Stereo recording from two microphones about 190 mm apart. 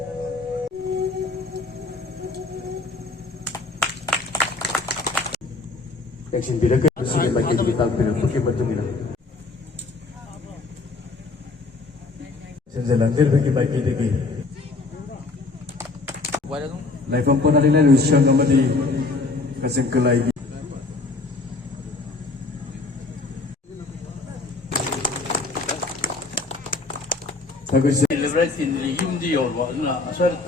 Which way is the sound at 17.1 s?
55° right (ahead or behind).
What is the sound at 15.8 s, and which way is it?
Clip-clop, 15° right (ahead or behind).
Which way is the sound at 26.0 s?
45° left (ahead or behind).